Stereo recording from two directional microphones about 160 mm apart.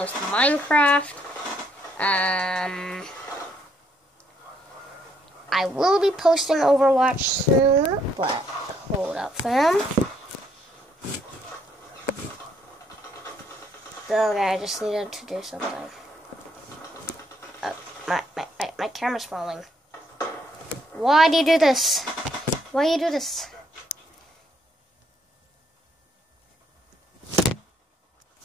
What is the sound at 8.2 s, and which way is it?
Speech, 35° right (ahead or behind).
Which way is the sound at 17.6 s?
Centre (ahead or behind).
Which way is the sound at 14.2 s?
Centre (ahead or behind).